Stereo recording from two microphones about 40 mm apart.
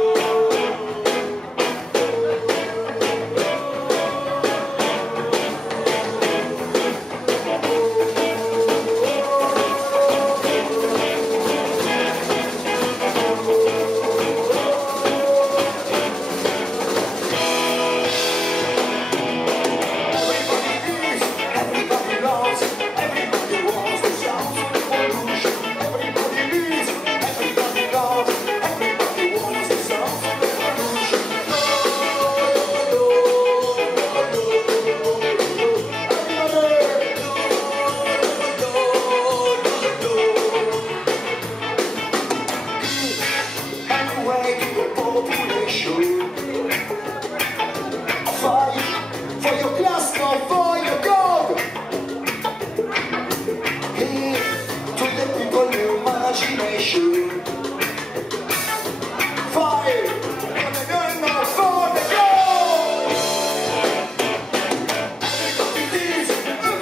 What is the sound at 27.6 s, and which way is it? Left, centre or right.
Music, centre.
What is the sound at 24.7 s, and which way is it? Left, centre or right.
Music, centre.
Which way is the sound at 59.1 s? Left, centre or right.
Centre.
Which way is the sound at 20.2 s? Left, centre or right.
Centre.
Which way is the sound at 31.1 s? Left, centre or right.
Centre.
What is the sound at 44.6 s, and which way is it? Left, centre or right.
Music, centre.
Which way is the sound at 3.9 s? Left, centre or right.
Centre.